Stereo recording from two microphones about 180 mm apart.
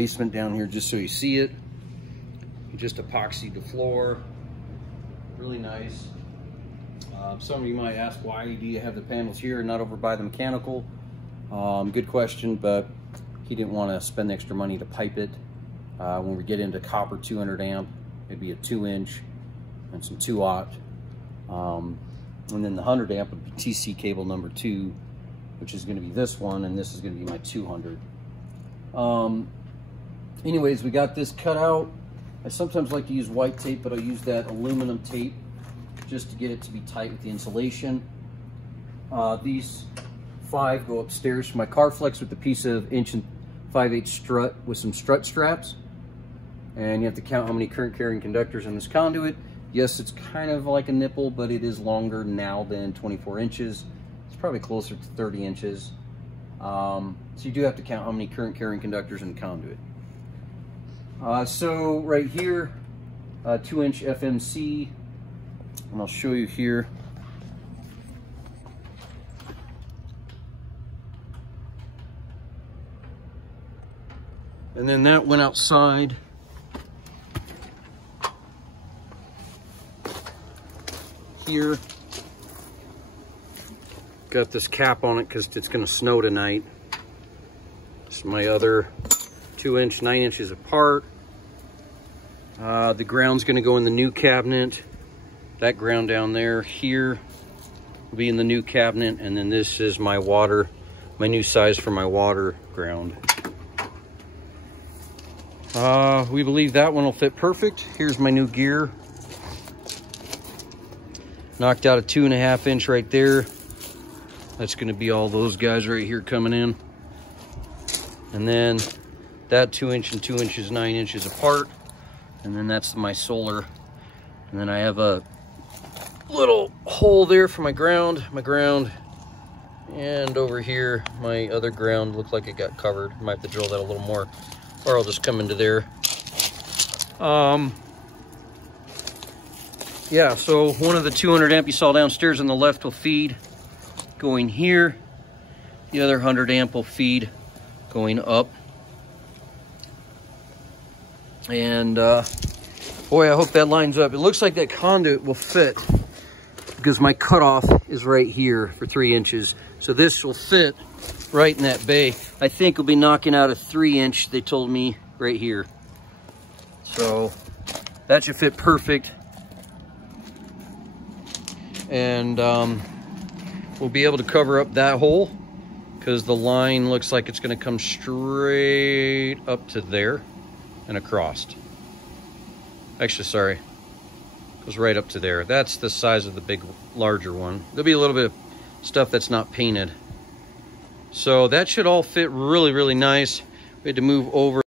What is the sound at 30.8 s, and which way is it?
Speech, 35° right (ahead or behind).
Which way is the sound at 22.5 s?
15° right (ahead or behind).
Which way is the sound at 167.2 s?
15° right (ahead or behind).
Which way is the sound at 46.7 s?
20° left (ahead or behind).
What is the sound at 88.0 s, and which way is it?
Speech, 15° right (ahead or behind).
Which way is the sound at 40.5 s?
Centre (ahead or behind).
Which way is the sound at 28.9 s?
35° right (ahead or behind).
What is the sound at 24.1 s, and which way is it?
Speech, 30° right (ahead or behind).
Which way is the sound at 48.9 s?
15° left (ahead or behind).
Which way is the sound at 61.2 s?
Centre (ahead or behind).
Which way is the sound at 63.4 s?
10° right (ahead or behind).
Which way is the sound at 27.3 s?
30° right (ahead or behind).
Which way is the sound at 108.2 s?
15° right (ahead or behind).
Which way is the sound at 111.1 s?
5° right (ahead or behind).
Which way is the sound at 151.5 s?
10° right (ahead or behind).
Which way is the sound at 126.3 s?
5° right (ahead or behind).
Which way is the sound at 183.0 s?
5° right (ahead or behind).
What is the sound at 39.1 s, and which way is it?
Speech, 15° right (ahead or behind).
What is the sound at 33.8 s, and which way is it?
Speech, 15° right (ahead or behind).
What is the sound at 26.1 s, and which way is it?
Speech, 15° right (ahead or behind).